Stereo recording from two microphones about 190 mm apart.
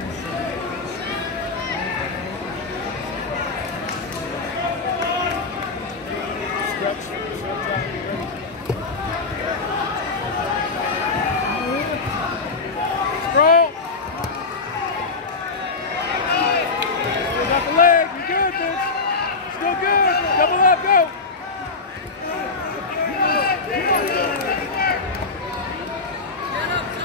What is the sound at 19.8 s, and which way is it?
Run, 50° left (ahead or behind).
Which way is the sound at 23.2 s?
55° left (ahead or behind).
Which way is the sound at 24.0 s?
55° left (ahead or behind).